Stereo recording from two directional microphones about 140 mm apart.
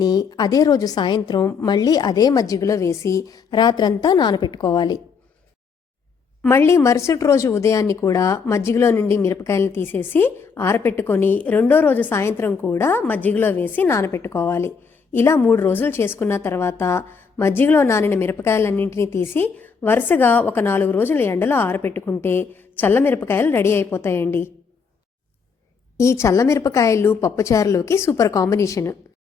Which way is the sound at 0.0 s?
30° left (ahead or behind).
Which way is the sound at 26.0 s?
20° left (ahead or behind).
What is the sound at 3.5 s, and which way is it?
A woman's voice, 30° left (ahead or behind).